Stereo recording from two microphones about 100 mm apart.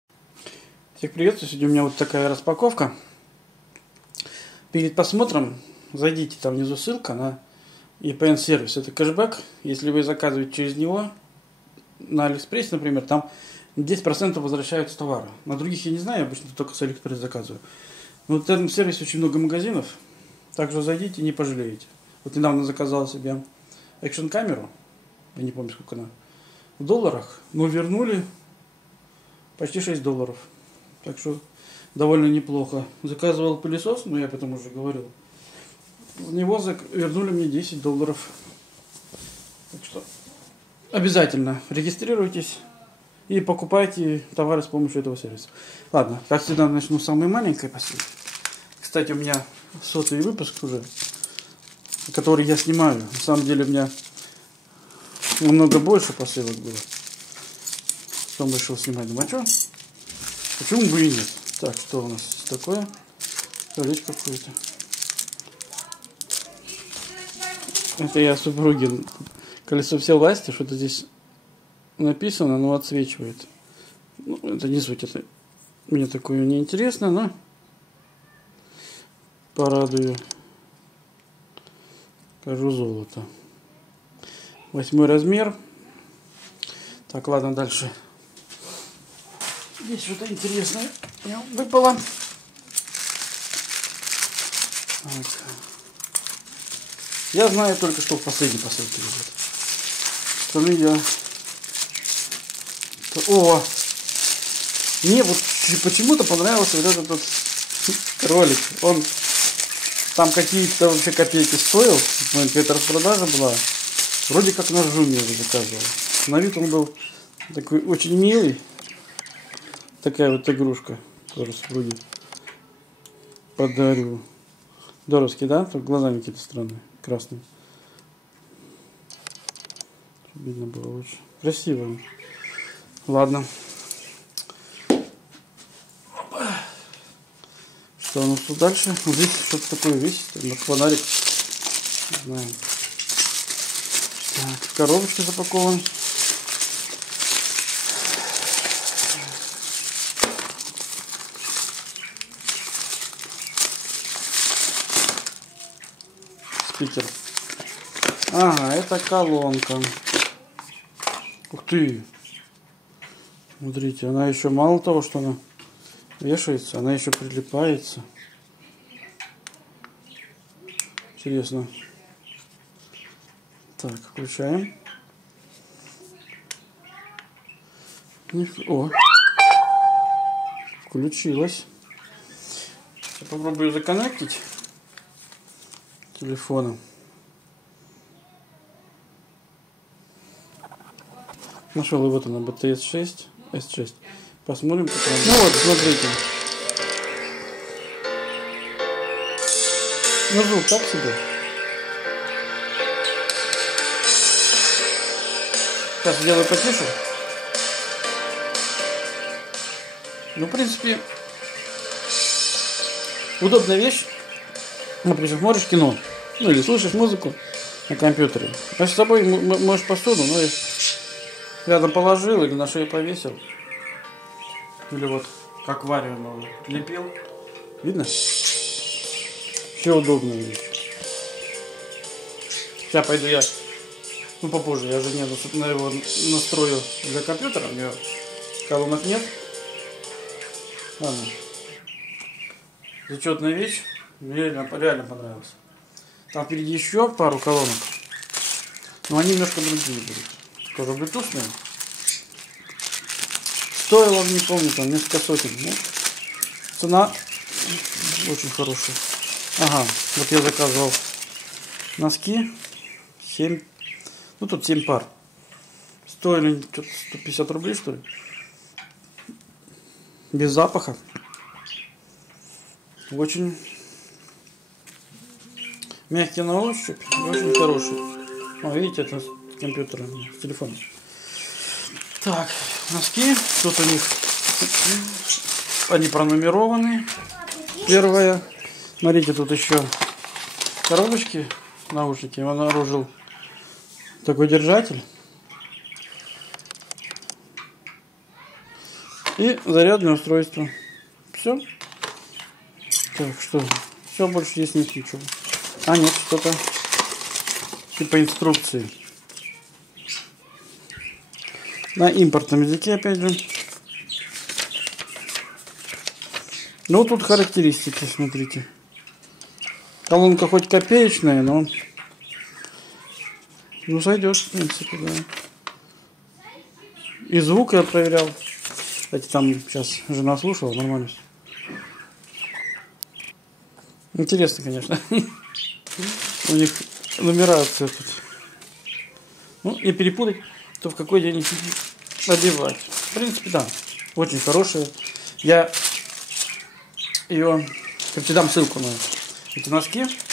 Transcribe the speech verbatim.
Всех приветствую. Сегодня у меня вот такая распаковка. Перед просмотром зайдите, там внизу ссылка на и пи эн-сервис. Это кэшбэк. Если вы заказываете через него на Алиэкспрессе, например, там десять процентов возвращаются товара. На других я не знаю, я обычно только с Алиэкспресс заказываю. Но вот в этом сервисе очень много магазинов. Также зайдите, не пожалеете. Вот недавно заказал себе экшн-камеру. Я не помню, сколько она в долларах. Но вернули почти шесть долларов. Так что довольно неплохо. Заказывал пылесос, но я об этом уже говорил. В него вернули мне десять долларов. Так что обязательно регистрируйтесь и покупайте товары с помощью этого сервиса. Ладно, как всегда начну с самой маленькой посылки. Кстати, у меня сотый выпуск уже, который я снимаю. На самом деле у меня намного больше посылок было. Потом решил снимать. Думаю, а что? Почему бы и нет? Так, что у нас такое? Колечко какое-то. Это я супруге колесо все власти, что-то здесь написано, но отсвечивает. Ну, это не суть, это мне такое не интересно, но порадую. Скажу золото. Восьмой размер. Так, ладно, дальше. Здесь что-то интересное выпало. Так. Я знаю только, что в последней посылке лежит. Остальные я... О! Мне вот почему-то понравился вот этот ролик. Он там какие-то вообще копейки стоил. Какая-то распродажа была. Вроде как на Жуме я заказывал. На вид он был такой очень милый. Такая вот игрушка. Тоже супруге подарю. Здоровский, да? Только глазами какие-то странные. Красные. Видно было лучше. Красиво. Ладно. Что у нас тут дальше? Вот здесь что-то такое висит. На фонарик. Не знаю. Так, в коробочке запакован. Спикер. Ага, это колонка. Ух ты! Смотрите, она еще мало того, что она вешается, она еще прилипается. Интересно. Так, включаем. О! Включилась. Сейчас попробую законнектить телефоном. Нашел, и вот она, бэ тэ эс шесть, эс шесть. Посмотрим, как она... Ну вот, смотрите. Ну, звук так себе. Сейчас сделаю потише. Ну, в принципе, удобная вещь. Например, смотришь кино, ну или слушаешь музыку на компьютере. А с собой можешь посуду, ну и рядом положил или на шею повесил. Или вот к аквариуму лепил. Видно? Все удобно. Сейчас пойду я, ну попозже, я жене на его настрою для компьютера. У нее колонок нет. Ладно. Зачетная вещь. Мне реально, реально понравилось. Там впереди еще пару колонок. Но они немножко другие будут. Тоже блютусные. Стоило, не помню, там несколько сотен. Ну, цена очень хорошая. Ага, вот я заказывал носки. семь. Ну тут семь пар. Стоили сто пятьдесят рублей, что ли. Без запаха. Очень мягкий на ощупь, очень хороший. О, видите, это с компьютера, с телефона. Так, носки. Тут у них они пронумерованы. Первое. Смотрите, тут еще коробочки, наушники. Он обнаружил такой держатель. И зарядное устройство. Все. Так, что? Все, больше здесь нет ничего. А, нет, что-то типа инструкции. На импортном языке, опять же. Ну, тут характеристики, смотрите. Колонка хоть копеечная, но... Ну, сойдет, в принципе, да. И звук я проверял. Кстати, там сейчас жена слушала, нормально. Интересно, конечно. У них нумерация тут. Ну, и перепутать, то в какой день одевать. В принципе, да. Очень хорошая. Я ее... Я тебе дам ссылку на эти носки.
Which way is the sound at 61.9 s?
20° left (ahead or behind).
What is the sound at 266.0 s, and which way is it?
Speech, 30° left (ahead or behind).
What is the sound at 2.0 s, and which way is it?
Speech, 40° left (ahead or behind).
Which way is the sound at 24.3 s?
35° left (ahead or behind).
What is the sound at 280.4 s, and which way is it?
Bird, 30° left (ahead or behind).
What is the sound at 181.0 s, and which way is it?
Speech, 40° left (ahead or behind).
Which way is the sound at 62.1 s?
35° left (ahead or behind).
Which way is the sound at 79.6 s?
40° left (ahead or behind).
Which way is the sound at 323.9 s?
40° left (ahead or behind).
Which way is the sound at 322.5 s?
45° left (ahead or behind).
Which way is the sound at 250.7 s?
10° left (ahead or behind).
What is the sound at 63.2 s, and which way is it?
Crumpling, 5° left (ahead or behind).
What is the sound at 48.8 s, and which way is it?
Speech, 30° left (ahead or behind).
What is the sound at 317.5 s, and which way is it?
Speech, 30° left (ahead or behind).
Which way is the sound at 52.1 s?
40° left (ahead or behind).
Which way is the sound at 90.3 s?
35° left (ahead or behind).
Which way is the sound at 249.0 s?
Centre (ahead or behind).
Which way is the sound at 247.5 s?
5° right (ahead or behind).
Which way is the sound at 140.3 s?
5° left (ahead or behind).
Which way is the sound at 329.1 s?
30° left (ahead or behind).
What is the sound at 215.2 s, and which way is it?
Speech, 40° left (ahead or behind).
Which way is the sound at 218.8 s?
40° left (ahead or behind).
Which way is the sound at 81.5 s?
40° left (ahead or behind).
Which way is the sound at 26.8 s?
40° left (ahead or behind).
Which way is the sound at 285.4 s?
5° left (ahead or behind).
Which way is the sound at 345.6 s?
5° right (ahead or behind).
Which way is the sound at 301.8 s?
10° right (ahead or behind).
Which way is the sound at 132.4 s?
35° left (ahead or behind).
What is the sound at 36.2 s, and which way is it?
Speech, 40° left (ahead or behind).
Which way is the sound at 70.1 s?
40° left (ahead or behind).